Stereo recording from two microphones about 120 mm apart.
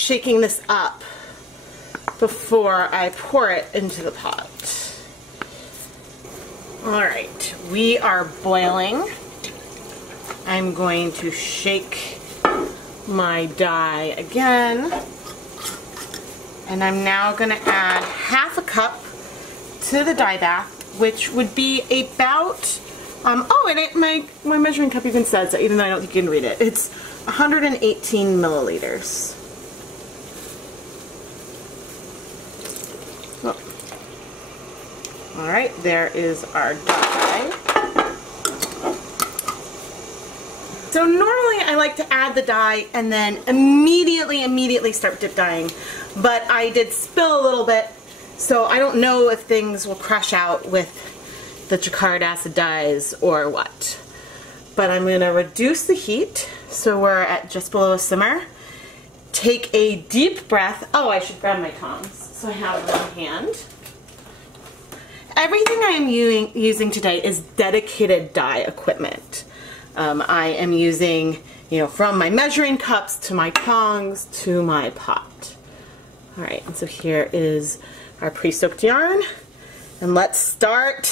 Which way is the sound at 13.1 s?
50° left (ahead or behind).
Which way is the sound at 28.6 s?
30° left (ahead or behind).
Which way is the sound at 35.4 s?
30° left (ahead or behind).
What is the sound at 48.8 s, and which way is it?
A woman's voice, 50° left (ahead or behind).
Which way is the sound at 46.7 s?
45° left (ahead or behind).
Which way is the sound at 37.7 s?
Centre (ahead or behind).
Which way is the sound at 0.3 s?
10° left (ahead or behind).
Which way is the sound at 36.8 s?
15° left (ahead or behind).